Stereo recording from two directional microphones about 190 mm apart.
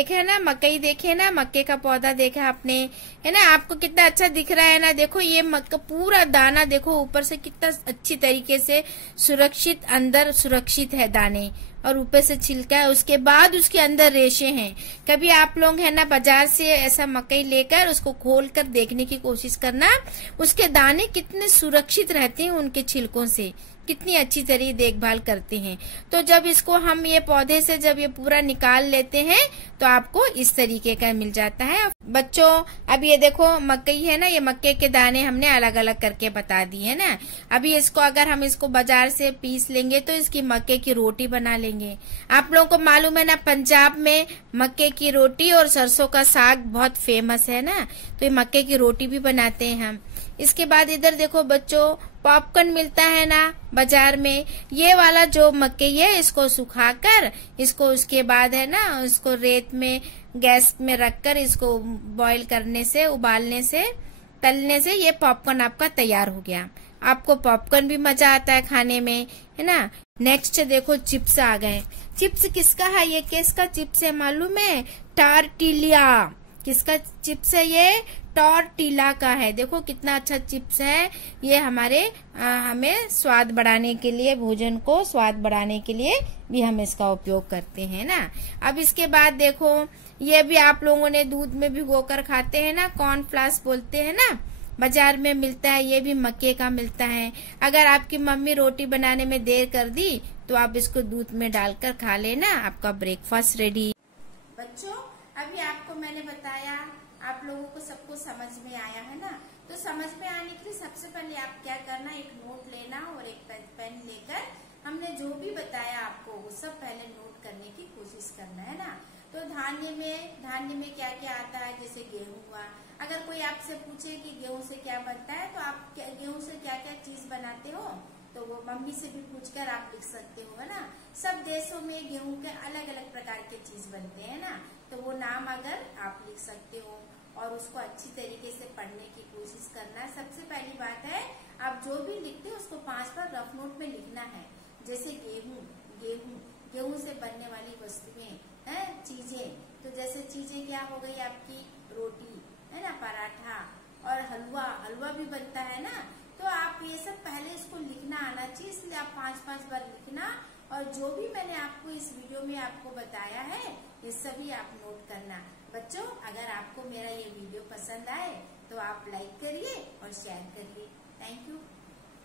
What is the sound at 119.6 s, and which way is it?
A woman's voice, 15° left (ahead or behind).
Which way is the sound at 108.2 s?
15° left (ahead or behind).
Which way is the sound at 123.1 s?
15° left (ahead or behind).